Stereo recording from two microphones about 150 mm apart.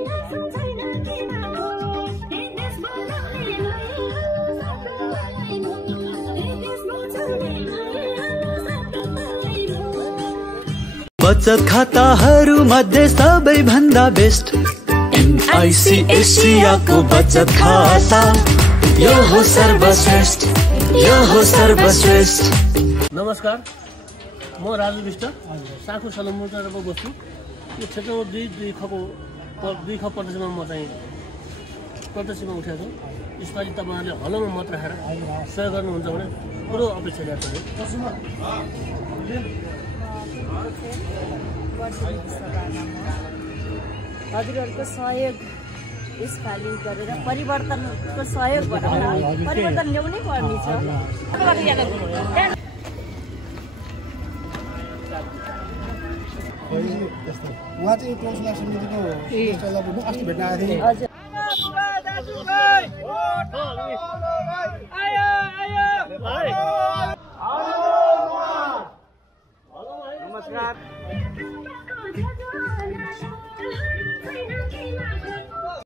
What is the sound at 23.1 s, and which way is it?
Speech, 20° left (ahead or behind).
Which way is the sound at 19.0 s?
Centre (ahead or behind).